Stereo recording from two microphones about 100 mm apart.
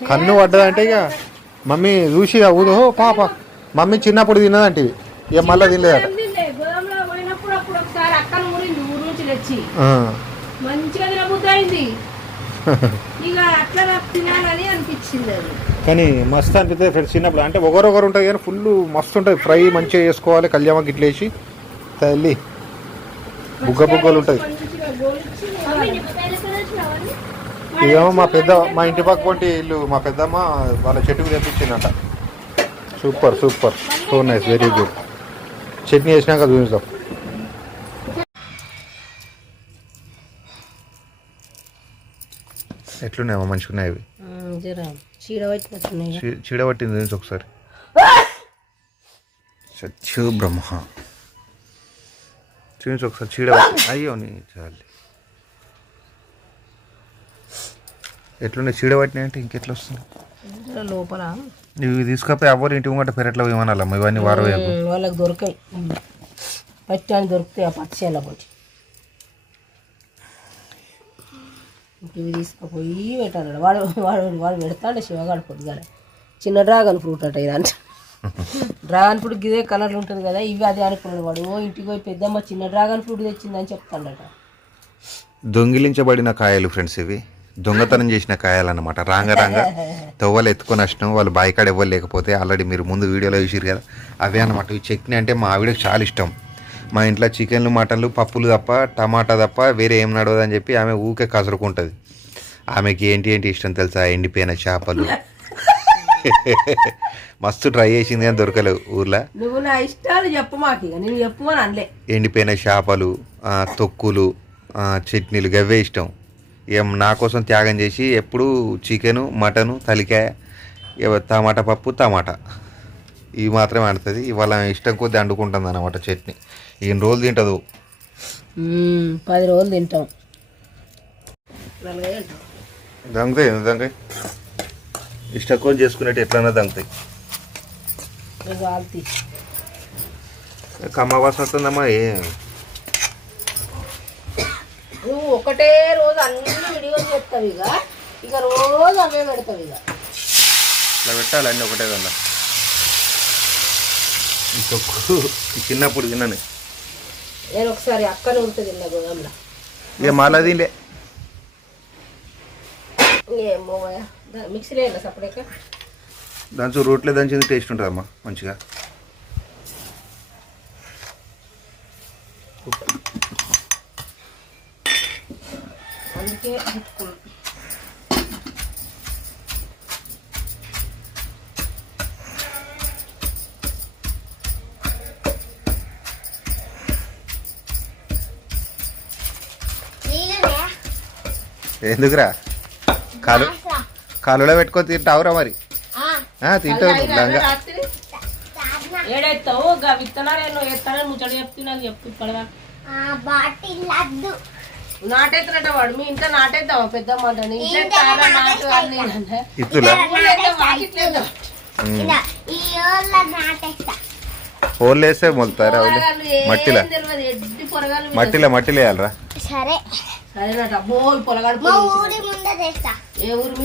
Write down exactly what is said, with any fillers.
కన్ను పడ్డదంటే ఇక మమ్మీ చూసి ఊదో పాప మమ్మీ చిన్నప్పుడు తిన్నదంటే ఇక మళ్ళీ తినలేదట. కానీ మస్తు అనిపిస్తుంది ఫ్రెండ్స్ చిన్నప్పుడు. అంటే ఒకరొకరు ఉంటుంది కానీ ఫుల్ మస్తు ఉంటుంది. ఫ్రై మంచిగా చేసుకోవాలి కళ్యామ గిట్లేసి తల్లి బుగ్గ బుగ్గలు ఉంటుంది. ఇదేమో మా పెద్ద మా ఇంటి పక్క పొంటి ఇల్లు మా పెద్దమ్మ వాళ్ళ చెట్టుకు తెప్పించిందంట. Super super so nice very good. Chutney వేసినాక చూపిస్తాం. ఎట్లున్నాయమ్మా మంచిగా ఉన్నాయి అవి? చీడబట్టింది చూసి ఒకసారి. సత్యో బ్రహ్మ చూసి ఒకసారి చీడబట్టి. అయ్యో నీ చాలి ఎట్లున్నాయి చీడబట్టినాయి అంటే ఇంకెట్లా వస్తుంది లోపల. ఇవి తీసుకపోయి ఎవరు ఇంటి ముంగట పెరట్లో ఇవ్వనాలమ్మా ఇవన్నీ వారం వాళ్ళకి దొరకాయి. పచ్చి అని దొరుకుతాయి ఆ పచ్చి ఎలా పోయి ఇవి తీసుకుపోయి పెట్టాడు. వాడు వాడు వాడు పెడతాడు శివగాడు పొద్దుగా. చిన్న డ్రాగన్ ఫ్రూట్ అట ఇది అంటే డ్రాగన్ ఫ్రూట్ ఇదే కలర్లు ఉంటుంది కదా ఇవి అదే అనుకున్నాడు వాడు. ఓ ఇంటికి పోయి పెద్దమ్మ చిన్న డ్రాగన్ ఫ్రూట్ తెచ్చిందని చెప్తాడట. దొంగిలించబడిన కాయలు ఫ్రెండ్స్ ఇవి. దొంగతనం చేసిన కాయలు అన్నమాట. రాంగ రాంగ తవ్వలు ఎత్తుకొని వచ్చినాం. వాళ్ళు బాయికాడ ఇవ్వలు లేకపోతే ఆల్రెడీ మీరు ముందు వీడియోలో చూసారు కదా అవే అనమాట. ఈ చట్నీ అంటే మా ఆవిడకి చాలా ఇష్టం. మా ఇంట్లో చికెన్లు మటన్లు పప్పులు తప్ప టమాటా తప్ప వేరే ఏం నడవదని చెప్పి ఆమె ఊకే కసురుకుంటుంది. ఆమెకి ఏంటి ఏంటి ఇష్టం తెలుసా? ఎండిపోయిన చేపలు మస్తు ట్రై చేసింది అని దొరకలేవు ఊర్లో. నువ్వు నా ఇష్టాలు చెప్పు మాకు నేను చెప్పమని అనలే. ఎండిపోయిన చేపలు తొక్కులు చట్నీలు గవ్వే ఇష్టం. ఏం నా కోసం త్యాగం చేసి ఎప్పుడు చికెను మటను తలికాయ టమాటా పప్పు టమాటా ఇవి మాత్రమే ఆడుతుంది. ఇవాళ ఇష్టం కొద్దీ వండుకుంటుంది అన్నమాట చట్నీ. ఎన్ని రోజులు తింటదు? పది రోజులు తింటాం. దంగుతాయి దంగాయి ఇష్టం కొద్ది చేసుకునేట్టు ఎట్లన్నా దంగుతాయి. కమ్మ వాసన వస్తుందమ్మా. ఏ నువ్వు ఒకటే రోజు అన్ని వీడియోలు చెప్తావు ఇక ఇక రోజు అవే పెడతావు. ఇక ఇట్లా పెట్టాలి అన్నీ ఒకటే కదా. ఈ తొక్కు చిన్నప్పుడు తిన్నాను నేను ఒకసారి అక్కనే ఉంటుంది తిన్నా గోదాంలో. ఇక మళ్ళీ తినలే ఏమో మిక్సీలో వెళ్ళా సపరేక దంచు రోట్లో దంచింది టేస్ట్ ఉంటుందమ్మా మంచిగా. అందుకే ఎందుకురా కాలు కాలులో పెట్టుకొని తింటావురా మరి? తింటావు ఏడెత్తావు విత్తనాలు ఎత్తానని ముచ్చట చెప్తున్నా చెప్పు. ఇప్పటిదా నాటెత్తనట వాడు. మీ ఇంట్లో నాటేద్దామా పెద్దమ్మ అంటే హోల్ వేస్తే మొలుతారా మట్టిలో? మట్టిలో మట్టిలో వేయాలరా? సరే సరేనట. అబ్బో పొలగాడు ఏ ఊరు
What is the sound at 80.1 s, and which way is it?
Speech, 20° right (ahead or behind).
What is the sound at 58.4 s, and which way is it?
Speech, 40° left (ahead or behind).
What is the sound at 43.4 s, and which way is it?
Speech, 10° left (ahead or behind).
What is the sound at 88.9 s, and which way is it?
Speech, 10° left (ahead or behind).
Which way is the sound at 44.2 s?
15° right (ahead or behind).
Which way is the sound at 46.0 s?
10° left (ahead or behind).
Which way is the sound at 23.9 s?
5° left (ahead or behind).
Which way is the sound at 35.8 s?
5° left (ahead or behind).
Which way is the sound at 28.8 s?
15° left (ahead or behind).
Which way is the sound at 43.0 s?
20° left (ahead or behind).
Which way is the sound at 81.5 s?
5° right (ahead or behind).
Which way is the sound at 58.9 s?
20° left (ahead or behind).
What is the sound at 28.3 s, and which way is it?
A man's voice, centre (ahead or behind).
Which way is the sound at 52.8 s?
20° left (ahead or behind).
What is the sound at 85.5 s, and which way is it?
Speech, 90° left.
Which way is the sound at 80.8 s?
5° left (ahead or behind).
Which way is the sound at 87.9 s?
40° left (ahead or behind).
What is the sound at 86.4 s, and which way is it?
Speech, 45° left (ahead or behind).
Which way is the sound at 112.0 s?
20° left (ahead or behind).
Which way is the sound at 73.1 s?
35° right (ahead or behind).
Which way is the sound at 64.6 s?
10° right (ahead or behind).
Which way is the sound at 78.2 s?
10° left (ahead or behind).